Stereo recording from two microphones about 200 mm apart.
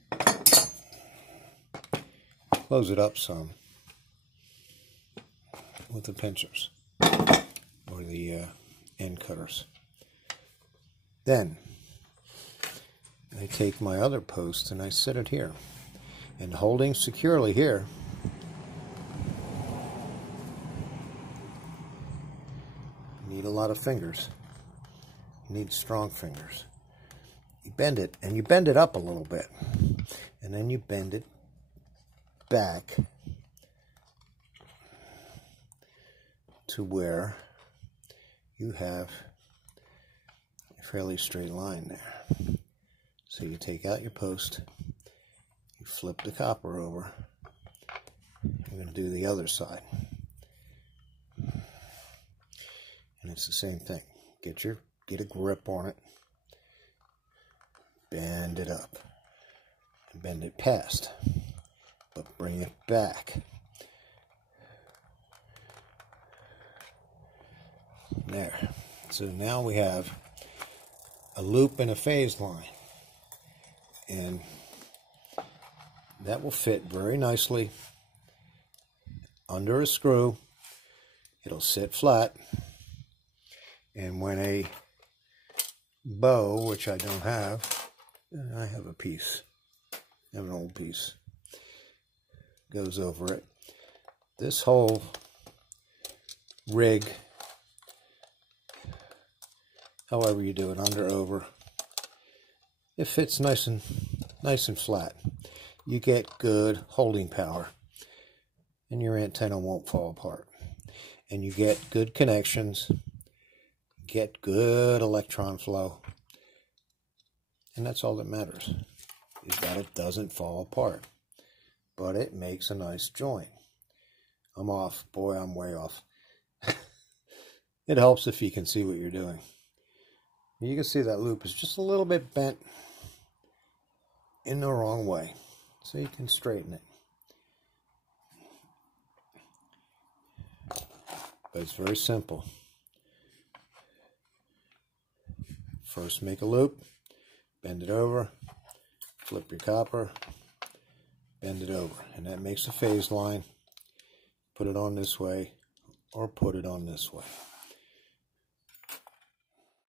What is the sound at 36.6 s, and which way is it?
Speech, 20° right (ahead or behind).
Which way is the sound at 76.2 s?
25° right (ahead or behind).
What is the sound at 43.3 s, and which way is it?
Speech, 20° right (ahead or behind).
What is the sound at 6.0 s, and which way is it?
Speech, 30° right (ahead or behind).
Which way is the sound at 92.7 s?
25° right (ahead or behind).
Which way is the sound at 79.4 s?
25° right (ahead or behind).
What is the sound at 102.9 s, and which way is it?
Speech, 25° right (ahead or behind).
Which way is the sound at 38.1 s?
20° right (ahead or behind).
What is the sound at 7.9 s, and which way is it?
Speech, 30° right (ahead or behind).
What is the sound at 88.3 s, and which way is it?
Speech, 10° right (ahead or behind).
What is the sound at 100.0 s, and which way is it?
Speech, 30° right (ahead or behind).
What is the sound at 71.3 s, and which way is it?
Speech, 35° right (ahead or behind).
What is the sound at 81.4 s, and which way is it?
Speech, 25° right (ahead or behind).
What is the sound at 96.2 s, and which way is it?
Typing, 15° right (ahead or behind).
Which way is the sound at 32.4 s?
20° right (ahead or behind).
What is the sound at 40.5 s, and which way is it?
Speech, 20° right (ahead or behind).